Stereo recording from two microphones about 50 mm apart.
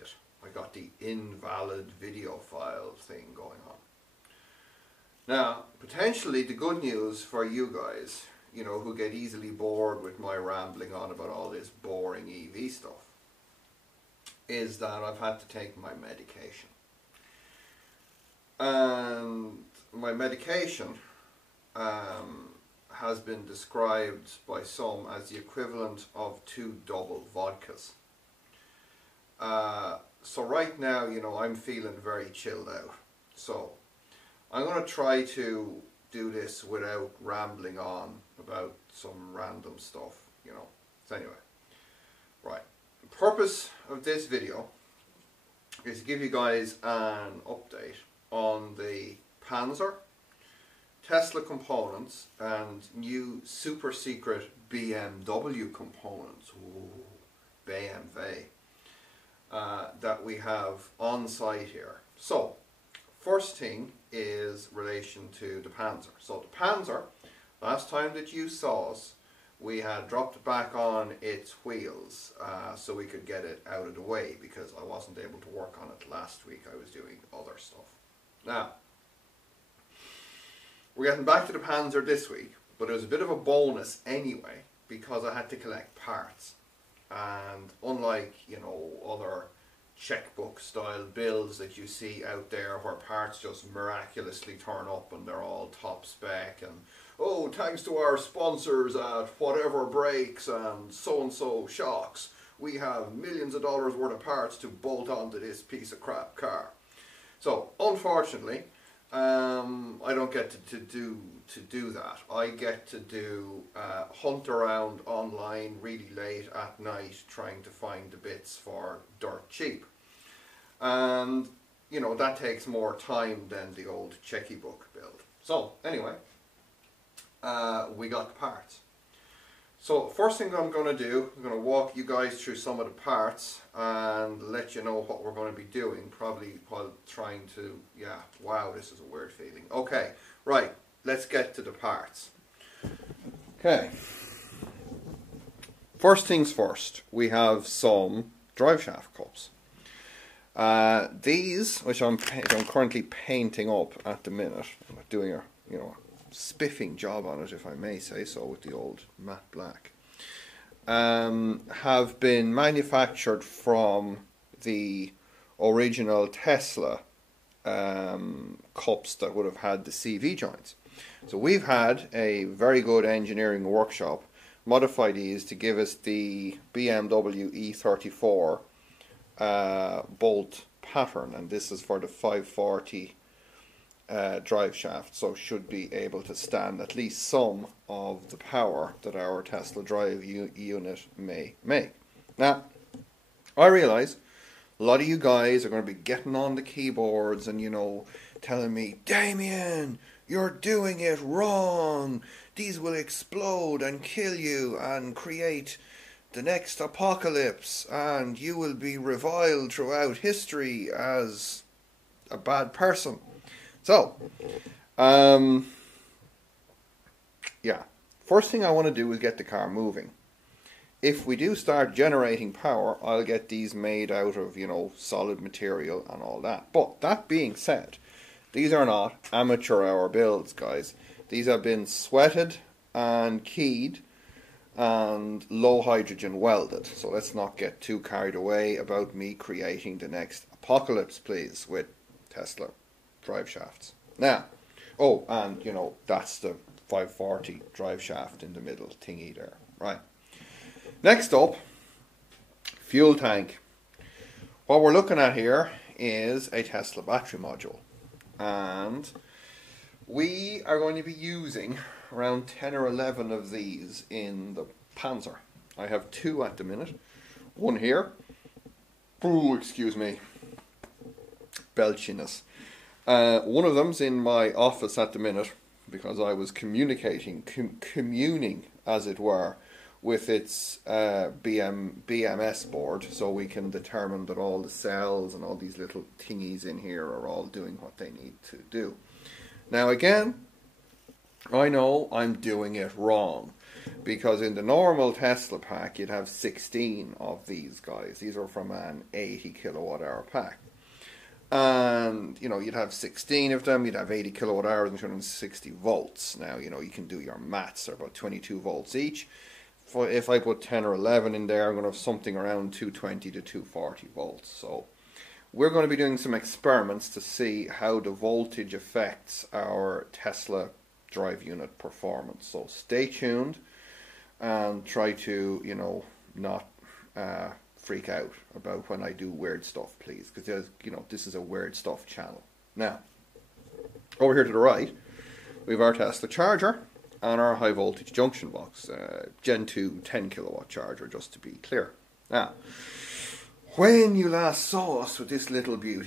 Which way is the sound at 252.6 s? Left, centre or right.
Right.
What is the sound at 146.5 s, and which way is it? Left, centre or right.
Speech, centre.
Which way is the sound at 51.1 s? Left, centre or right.
Centre.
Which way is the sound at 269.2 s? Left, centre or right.
Centre.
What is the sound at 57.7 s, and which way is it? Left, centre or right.
Speech, centre.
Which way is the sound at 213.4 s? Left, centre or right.
Centre.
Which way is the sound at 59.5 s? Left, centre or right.
Centre.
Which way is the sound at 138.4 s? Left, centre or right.
Centre.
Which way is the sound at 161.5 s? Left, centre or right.
Centre.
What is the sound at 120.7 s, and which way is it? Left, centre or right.
Speech, centre.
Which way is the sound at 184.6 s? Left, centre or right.
Centre.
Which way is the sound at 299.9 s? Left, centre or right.
Right.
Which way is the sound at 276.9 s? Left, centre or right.
Centre.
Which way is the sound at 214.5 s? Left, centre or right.
Right.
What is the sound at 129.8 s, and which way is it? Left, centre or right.
Speech, centre.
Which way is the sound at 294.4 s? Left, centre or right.
Right.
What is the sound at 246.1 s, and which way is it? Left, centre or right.
Speech, centre.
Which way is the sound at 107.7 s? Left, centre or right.
Centre.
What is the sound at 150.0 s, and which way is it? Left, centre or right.
Speech, left.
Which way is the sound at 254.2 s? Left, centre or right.
Centre.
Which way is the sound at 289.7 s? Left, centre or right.
Centre.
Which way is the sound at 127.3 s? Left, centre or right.
Centre.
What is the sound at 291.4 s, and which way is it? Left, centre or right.
Speech, centre.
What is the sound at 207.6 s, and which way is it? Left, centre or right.
Speech, centre.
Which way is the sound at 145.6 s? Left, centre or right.
Left.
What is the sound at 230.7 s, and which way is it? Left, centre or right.
Speech, centre.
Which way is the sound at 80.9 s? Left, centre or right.
Centre.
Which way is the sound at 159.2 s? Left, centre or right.
Right.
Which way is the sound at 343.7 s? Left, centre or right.
Centre.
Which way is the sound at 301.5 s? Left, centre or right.
Centre.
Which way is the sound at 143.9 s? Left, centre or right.
Left.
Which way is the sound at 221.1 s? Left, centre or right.
Right.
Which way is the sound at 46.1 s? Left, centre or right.
Centre.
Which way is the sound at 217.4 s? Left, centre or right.
Right.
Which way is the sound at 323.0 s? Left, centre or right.
Right.